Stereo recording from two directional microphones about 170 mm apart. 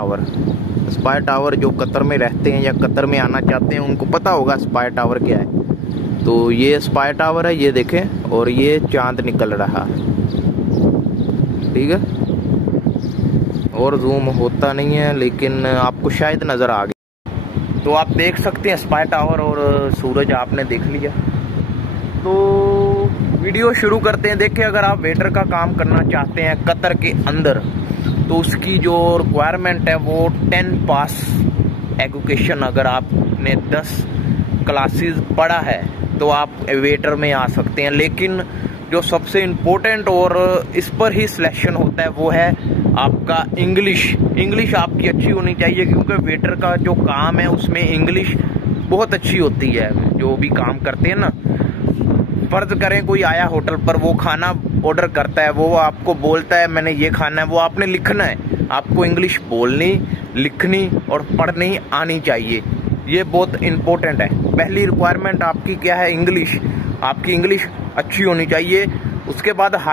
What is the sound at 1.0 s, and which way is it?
Speech, 15° left (ahead or behind).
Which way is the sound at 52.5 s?
10° left (ahead or behind).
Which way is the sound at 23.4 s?
20° left (ahead or behind).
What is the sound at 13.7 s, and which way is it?
Speech, 15° left (ahead or behind).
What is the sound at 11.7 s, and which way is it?
Speech, 10° left (ahead or behind).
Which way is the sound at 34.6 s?
5° left (ahead or behind).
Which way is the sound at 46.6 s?
10° left (ahead or behind).